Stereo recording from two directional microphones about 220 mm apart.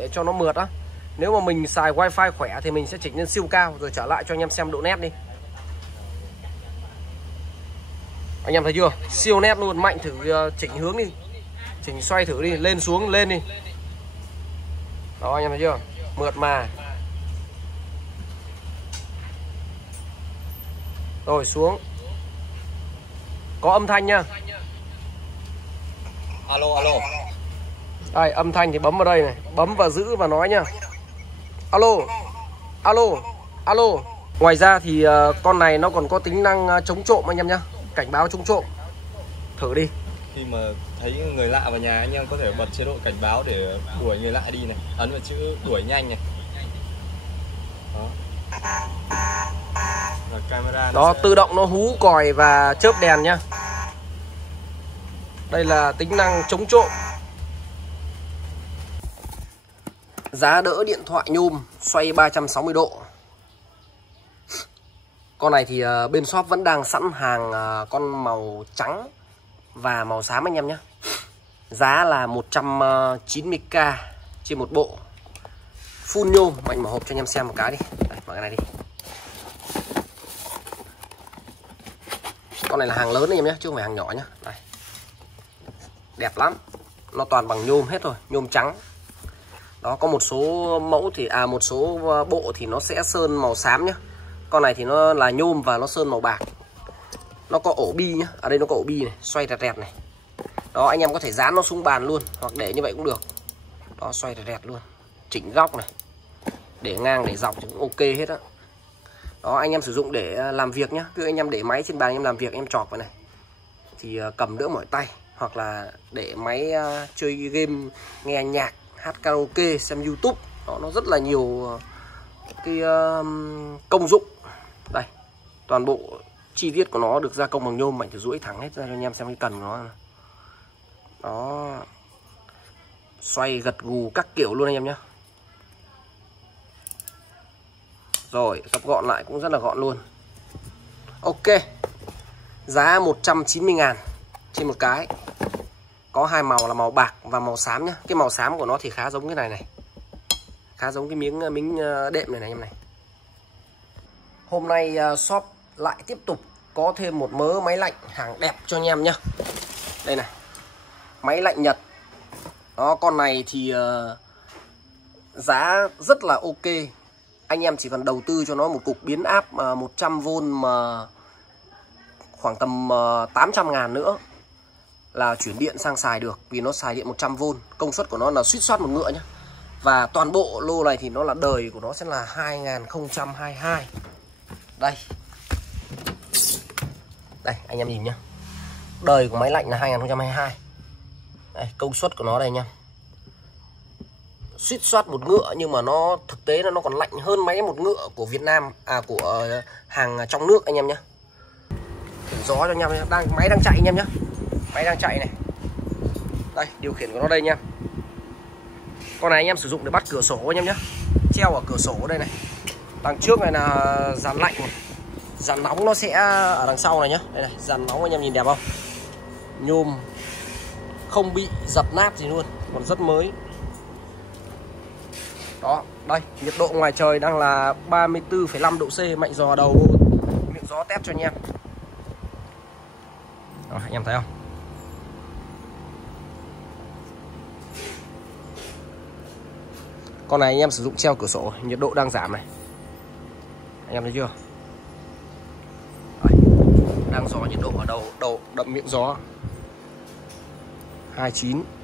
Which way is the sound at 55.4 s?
5° left (ahead or behind).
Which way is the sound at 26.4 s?
40° left (ahead or behind).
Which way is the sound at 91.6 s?
20° left (ahead or behind).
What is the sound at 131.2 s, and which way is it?
Speech, 10° left (ahead or behind).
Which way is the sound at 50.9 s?
5° left (ahead or behind).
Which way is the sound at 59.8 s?
15° right (ahead or behind).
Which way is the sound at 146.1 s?
15° left (ahead or behind).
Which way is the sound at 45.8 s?
35° left (ahead or behind).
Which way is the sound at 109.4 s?
15° left (ahead or behind).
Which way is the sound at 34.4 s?
5° left (ahead or behind).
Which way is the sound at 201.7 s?
Centre (ahead or behind).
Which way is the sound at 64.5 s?
15° left (ahead or behind).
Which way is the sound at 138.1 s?
10° left (ahead or behind).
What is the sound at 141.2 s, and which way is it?
Speech, 15° left (ahead or behind).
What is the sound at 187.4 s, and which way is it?
Speech, 10° left (ahead or behind).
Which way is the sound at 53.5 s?
10° right (ahead or behind).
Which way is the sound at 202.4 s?
15° left (ahead or behind).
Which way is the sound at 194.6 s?
5° left (ahead or behind).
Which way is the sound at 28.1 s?
5° left (ahead or behind).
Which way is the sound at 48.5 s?
5° right (ahead or behind).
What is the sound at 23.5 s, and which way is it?
A man's voice, 5° left (ahead or behind).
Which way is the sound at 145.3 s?
Centre (ahead or behind).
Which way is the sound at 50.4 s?
30° left (ahead or behind).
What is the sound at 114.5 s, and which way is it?
Speech, 15° left (ahead or behind).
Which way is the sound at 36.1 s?
15° left (ahead or behind).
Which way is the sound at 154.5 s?
5° left (ahead or behind).